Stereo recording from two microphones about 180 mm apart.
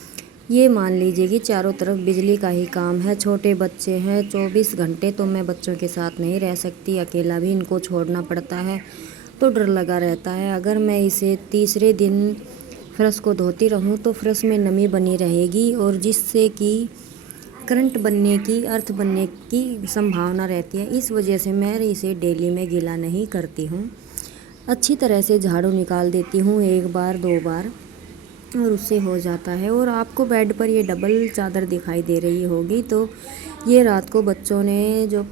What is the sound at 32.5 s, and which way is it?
A woman's voice, 45° right (ahead or behind).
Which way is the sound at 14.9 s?
40° right (ahead or behind).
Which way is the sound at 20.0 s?
40° right (ahead or behind).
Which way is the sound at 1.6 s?
40° right (ahead or behind).